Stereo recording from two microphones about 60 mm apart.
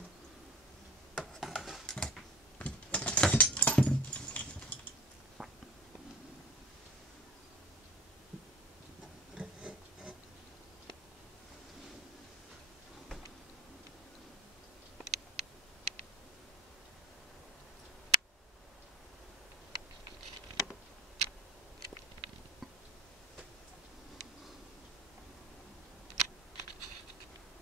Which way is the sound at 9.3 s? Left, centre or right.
Centre.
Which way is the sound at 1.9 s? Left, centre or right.
Centre.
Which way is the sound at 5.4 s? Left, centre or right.
Centre.